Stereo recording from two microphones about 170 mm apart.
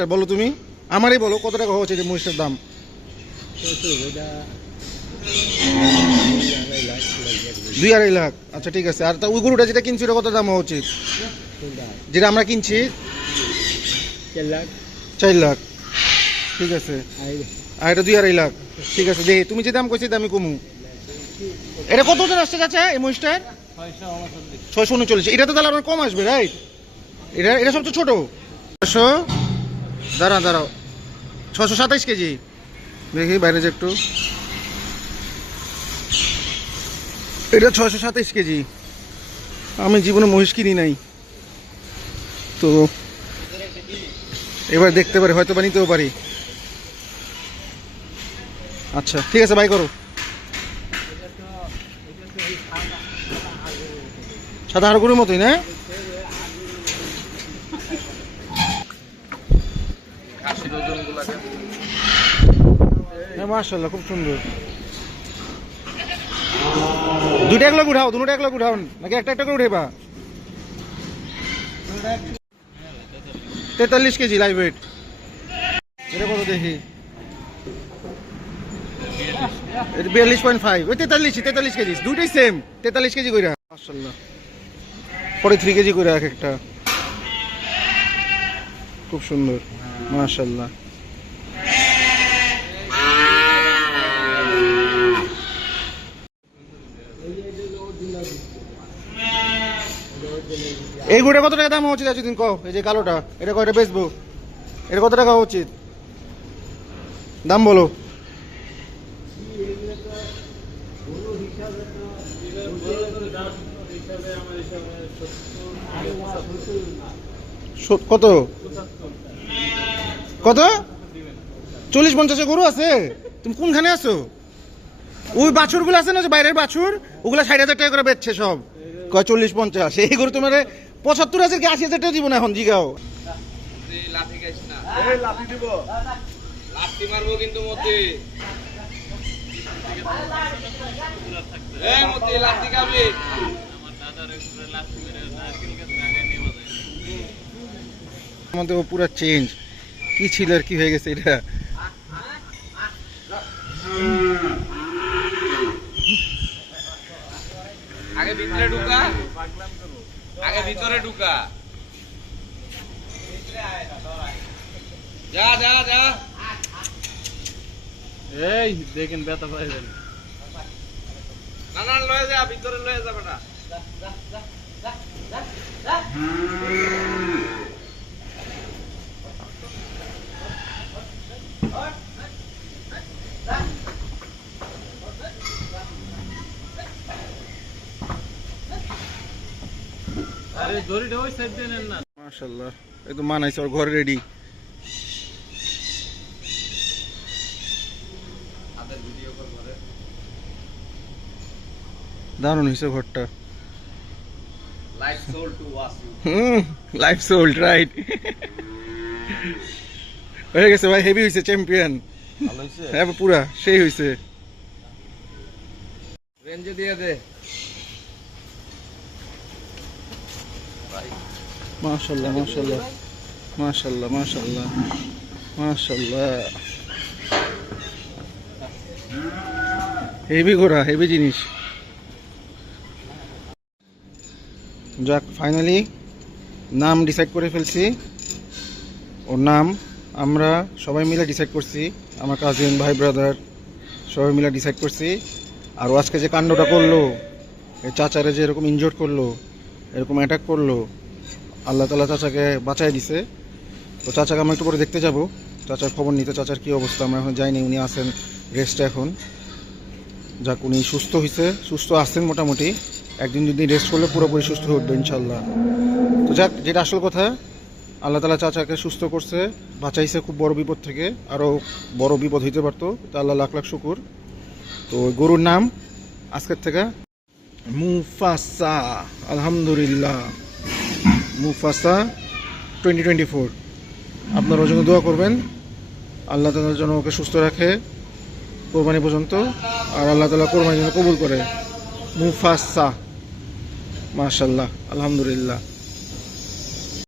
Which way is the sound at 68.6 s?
5° right (ahead or behind).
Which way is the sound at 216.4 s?
55° left (ahead or behind).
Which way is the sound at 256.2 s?
5° right (ahead or behind).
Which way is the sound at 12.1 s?
Centre (ahead or behind).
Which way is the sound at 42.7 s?
25° left (ahead or behind).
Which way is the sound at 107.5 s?
5° left (ahead or behind).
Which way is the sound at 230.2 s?
Centre (ahead or behind).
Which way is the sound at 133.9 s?
50° right (ahead or behind).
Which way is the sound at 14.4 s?
60° left (ahead or behind).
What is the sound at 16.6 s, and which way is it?
Speech, centre (ahead or behind).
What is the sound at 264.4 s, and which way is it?
Speech, 5° right (ahead or behind).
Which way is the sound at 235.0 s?
5° right (ahead or behind).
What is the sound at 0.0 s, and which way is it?
Speech, centre (ahead or behind).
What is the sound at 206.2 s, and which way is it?
A man's voice, centre (ahead or behind).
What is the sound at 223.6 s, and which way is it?
A man's voice, centre (ahead or behind).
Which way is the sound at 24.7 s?
Centre (ahead or behind).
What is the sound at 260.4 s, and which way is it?
Speech, centre (ahead or behind).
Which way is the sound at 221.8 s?
15° left (ahead or behind).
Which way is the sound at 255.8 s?
10° left (ahead or behind).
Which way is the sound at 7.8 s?
Centre (ahead or behind).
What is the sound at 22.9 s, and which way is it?
Speech, centre (ahead or behind).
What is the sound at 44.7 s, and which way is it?
Speech, 10° right (ahead or behind).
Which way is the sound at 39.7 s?
10° right (ahead or behind).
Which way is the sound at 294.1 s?
5° right (ahead or behind).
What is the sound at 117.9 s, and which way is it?
Speech, 10° left (ahead or behind).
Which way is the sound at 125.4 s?
15° right (ahead or behind).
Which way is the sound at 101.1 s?
15° right (ahead or behind).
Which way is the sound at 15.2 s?
5° right (ahead or behind).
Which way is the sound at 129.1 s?
25° right (ahead or behind).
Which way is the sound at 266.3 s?
5° right (ahead or behind).